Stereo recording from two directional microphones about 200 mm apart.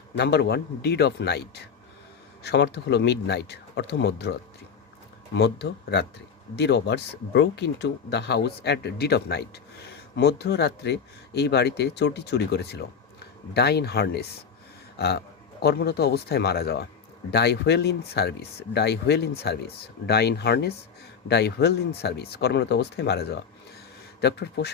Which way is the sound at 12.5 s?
55° left (ahead or behind).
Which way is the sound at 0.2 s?
55° left (ahead or behind).